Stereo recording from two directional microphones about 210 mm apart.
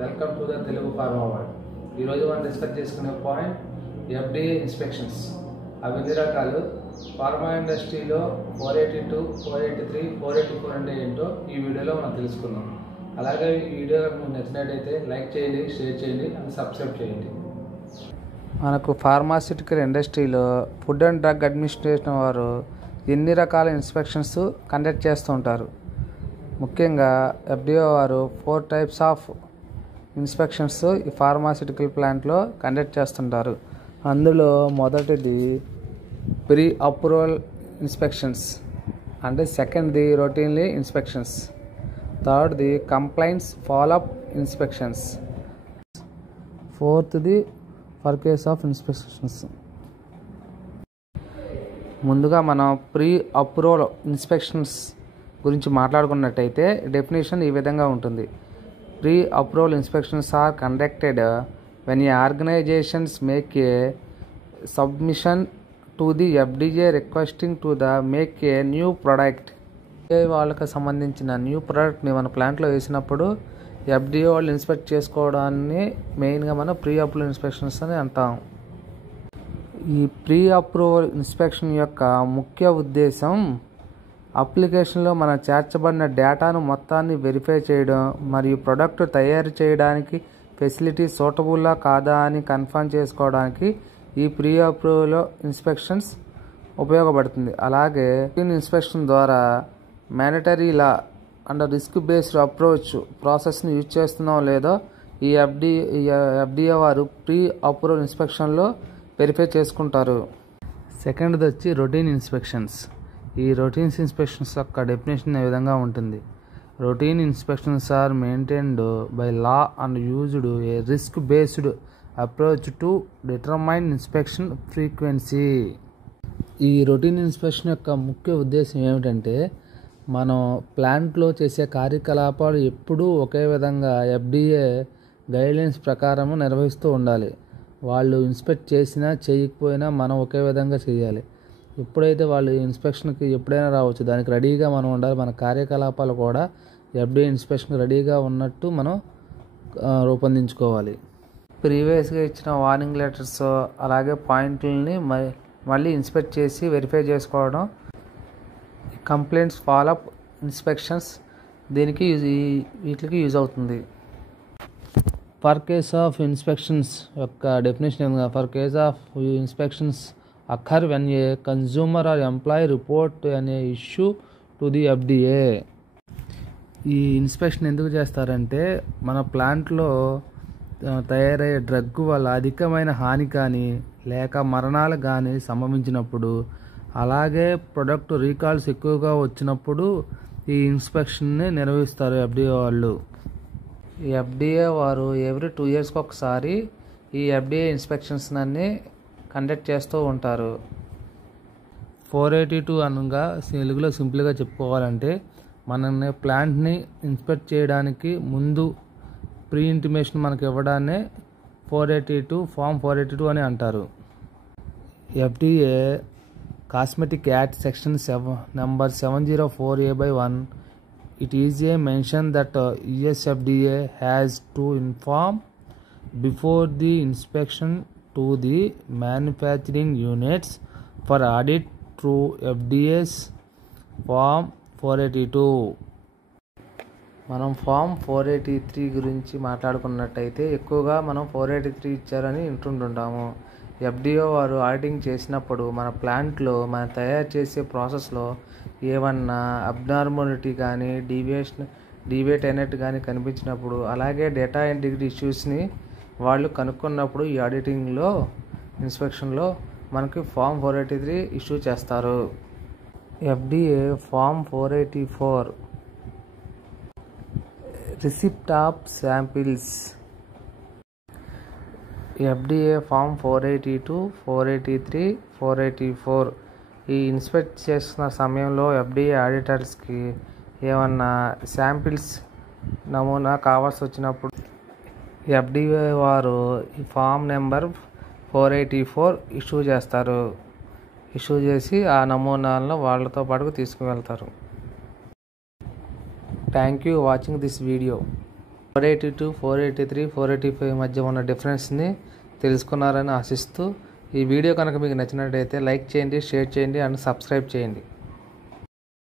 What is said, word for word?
Welcome to the Telugu pharma world. ఈరోజు మనం discuss చేసుకునే పాయింట్ ఎఫ్డిఏ ఇన్స్పెక్షన్స్. అవి ఎన్ని రకాలు, ఫార్మా ఇండస్ట్రీలో four eighty two four eighty three four eighty four అంటే ఏంటో ఈ వీడియోలో మనం తెలుసుకుందాం. అలాగే ఈ వీడియో మీకు నచ్చినట్టయితే లైక్ చేయండి, షేర్ చేయండి అండ్ సబ్స్క్రైబ్ చేయండి. మనకు ఫార్మాస్యూటికల్ ఇండస్ట్రీలో ఫుడ్ అండ్ డ్రగ్ అడ్మినిస్ట్రేషన్ వారు ఎన్ని రకాల ఇన్స్పెక్షన్స్ కండక్ట్ చేస్తూ ఉంటారు. ముఖ్యంగా ఎఫ్డిఏ వారు ఫోర్ టైప్స్ ఆఫ్ ఇన్స్పెక్షన్స్ ఈ ఫార్మాస్యూటికల్ ప్లాంట్లో కండక్ట్ చేస్తుంటారు. అందులో మొదటిది ప్రీ అప్రూవల్ ఇన్స్పెక్షన్స్, అంటే సెకండ్ది routinely inspections, థర్డ్ది complaints follow up inspections, ఫోర్త్ది for case of inspections. ముందుగా మనం ప్రీ అప్రూవల్ ఇన్స్పెక్షన్స్ గురించి మాట్లాడుకున్నట్టయితే డెఫినేషన్ ఈ విధంగా ఉంటుంది. Pre approval inspections are conducted when a organisations make a submission to the FDA requesting to the make a new product. వాళ్ళకి సంబంధించిన new ప్రోడక్ట్ని మన ప్లాంట్లో వేసినప్పుడు ఎఫ్డిఏ వాళ్ళు ఇన్స్పెక్ట్ చేసుకోవడాన్ని మెయిన్గా మనం ప్రీ అప్రూవల్ ఇన్స్పెక్షన్స్ అని అంటాం. ఈ ప్రీ అప్రూవల్ ఇన్స్పెక్షన్ యొక్క ముఖ్య ఉద్దేశం అప్లికేషన్లో మనం చేర్చబడిన డేటాను మొత్తాన్ని వెరిఫై చేయడం మరియు ప్రొడక్ట్ తయారు చేయడానికి ఫెసిలిటీ సూటబుల్లా కాదా అని కన్ఫర్మ్ చేసుకోవడానికి ఈ ప్రీ అప్రూవల్ ఇన్స్పెక్షన్స్ ఉపయోగపడుతుంది. అలాగే ఇన్స్పెక్షన్ ద్వారా mandatory law and risk based approach ప్రాసెస్ని యూజ్ చేస్తున్నాం లేదో ఈ ఎఫ్డి ఎఫ్డిఏ వారు ప్రీ అప్రూవల్ ఇన్స్పెక్షన్లో వెరిఫై చేసుకుంటారు. సెకండ్ది వచ్చి రొటీన్ ఇన్స్పెక్షన్స్. ఈ రొటీన్స్ ఇన్స్పెక్షన్స్ యొక్క డెఫినేషన్ ఈ విధంగా ఉంటుంది. Routine inspections are maintained by law and used A risk based approach to determine inspection frequency. ఈ రొటీన్ ఇన్స్పెక్షన్ యొక్క ముఖ్య ఉద్దేశం ఏమిటంటే మనం ప్లాంట్లో చేసే కార్యకలాపాలు ఎప్పుడూ ఒకే విధంగా ఎఫ్డిఏ గైడ్లైన్స్ ప్రకారము నిర్వహిస్తూ ఉండాలి. వాళ్ళు ఇన్స్పెక్ట్ చేసినా చేయకపోయినా మనం ఒకే విధంగా చేయాలి. ఎప్పుడైతే వాళ్ళు ఇన్స్పెక్షన్కి ఎప్పుడైనా రావచ్చు, దానికి రెడీగా మనం ఉండాలి. మన కార్యకలాపాలు కూడా ఎఫ్డిఏ ఇన్స్పెక్షన్కి రెడీగా ఉన్నట్టు మనం రూపొందించుకోవాలి. ప్రీవియస్గా ఇచ్చిన వార్నింగ్ లెటర్స్ అలాగే పాయింట్లని మళ్ళీ ఇన్స్పెక్ట్ చేసి వెరిఫై చేసుకోవడం. కంప్లైంట్స్ ఫాలోఅప్ ఇన్స్పెక్షన్స్ దేనికి యూజ్ వీటికి యూజ్ అవుతుంది. ఫర్ కేస్ ఆఫ్ ఇన్స్పెక్షన్స్ యొక్క definition ఏంగా, for case of inspections occur when a consumer or employee report an issue to the F D A. ఈ inspection ఎందుకు చేస్తారంటే మన ప్లాంట్లో తయారయ్యే డ్రగ్ వల్ల అధికమైన హాని కానీ లేక మరణాలు కానీ సంభవించినప్పుడు, అలాగే ప్రొడక్ట్ రీకాల్స్ ఎక్కువగా వచ్చినప్పుడు ఈ ఇన్స్పెక్షన్ని నిర్వహిస్తారు ఎఫ్డిఏ వాళ్ళు. ఈ ఎఫ్డిఏ వారు ఎవ్రీ టూ ఇయర్స్కి ఒకసారి ఈ ఎఫ్డిఏ ఇన్స్పెక్షన్స్ అన్నీ కండక్ట్ చేస్తూ ఉంటారు. ఫోర్ ఎయిటీ టూ అనగా తెలుగులో సింపుల్గా చెప్పుకోవాలంటే మన ప్లాంట్ని ఇన్స్పెక్ట్ చేయడానికి ముందు ప్రీ ఇంటిమేషన్ మనకు ఇవ్వడాన్నే four eighty two form four eighty two అని అంటారు. FDA cosmetic act section seven number seven zero four A by one it is a mention that USFDA has to inform before the inspection to the manufacturing units for audit through F D A's Form four eighty two. మనం form four eighty three గురించి మాట్లాడుకున్నట్టయితే ఎక్కువగా మనం four eighty three ఇచ్చారని వింటుంటాము. FDO వారు auditing చేసినప్పుడు మన ప్లాంట్లో మనం తయారు చేసే ప్రాసెస్లో ఏమన్నా అబ్నార్మాలిటీ కానీ డీవియేషన్ డీవియేట్ అయినట్టు కానీ కనిపించినప్పుడు, అలాగే డేటా ఇంటిగ్రిటీ ఇష్యూస్ని వాళ్ళు కనుక్కున్నప్పుడు ఈ ఆడిటింగ్లో ఇన్స్పెక్షన్లో మనకి form four eighty three issue చేస్తారు. FDA form four eighty four receipt of samples. FDA form four eighty two four eighty three four eighty four ఈ ఇన్స్పెక్ట్ చేస్తున్న సమయంలో ఎఫ్డిఏ ఆడిటర్స్కి ఏమన్నా శాంపిల్స్ నమూనా కావాల్సి వచ్చినప్పుడు ఎఫ్డిఏ వారు ఈ form number four eighty four issue చేస్తారు. ఇష్యూ చేసి ఆ నమూనాలను వాళ్ళతో పాటు తీసుకువెళ్తారు. Thank you watching this video. Four eighty two four eighty three four eighty five మధ్య ఉన్న డిఫరెన్స్ని తెలుసుకున్నారని ఆశిస్తూ, ఈ వీడియో కనుక మీకు నచ్చినట్టయితే లైక్ చేయండి, షేర్ చేయండి అండ్ సబ్స్క్రైబ్ చేయండి.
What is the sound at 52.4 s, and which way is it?
Speech, centre (ahead or behind).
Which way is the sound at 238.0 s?
5° right (ahead or behind).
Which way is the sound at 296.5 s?
Centre (ahead or behind).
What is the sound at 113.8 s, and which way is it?
Speech, 5° left (ahead or behind).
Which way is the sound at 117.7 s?
Centre (ahead or behind).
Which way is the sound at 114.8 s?
10° right (ahead or behind).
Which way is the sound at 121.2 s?
5° right (ahead or behind).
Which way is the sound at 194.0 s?
Centre (ahead or behind).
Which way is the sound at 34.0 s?
10° right (ahead or behind).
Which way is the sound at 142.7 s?
20° right (ahead or behind).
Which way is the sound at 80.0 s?
10° right (ahead or behind).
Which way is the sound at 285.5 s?
10° left (ahead or behind).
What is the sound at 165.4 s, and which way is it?
Speech, 5° right (ahead or behind).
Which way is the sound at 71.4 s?
Centre (ahead or behind).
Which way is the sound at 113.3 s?
15° right (ahead or behind).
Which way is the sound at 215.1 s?
10° right (ahead or behind).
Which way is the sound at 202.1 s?
10° right (ahead or behind).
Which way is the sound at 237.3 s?
5° right (ahead or behind).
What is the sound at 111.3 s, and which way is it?
Speech, 5° left (ahead or behind).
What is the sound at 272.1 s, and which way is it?
Speech, 5° right (ahead or behind).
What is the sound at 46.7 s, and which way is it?
Speech, 15° right (ahead or behind).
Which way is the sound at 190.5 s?
10° right (ahead or behind).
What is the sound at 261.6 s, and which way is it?
Speech, 5° right (ahead or behind).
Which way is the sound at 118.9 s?
5° right (ahead or behind).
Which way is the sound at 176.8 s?
5° right (ahead or behind).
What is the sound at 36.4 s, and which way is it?
A man's voice, centre (ahead or behind).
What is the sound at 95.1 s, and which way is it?
Speech, 10° right (ahead or behind).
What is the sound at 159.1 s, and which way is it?
Speech, centre (ahead or behind).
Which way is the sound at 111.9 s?
10° right (ahead or behind).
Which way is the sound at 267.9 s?
10° right (ahead or behind).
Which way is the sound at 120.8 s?
5° left (ahead or behind).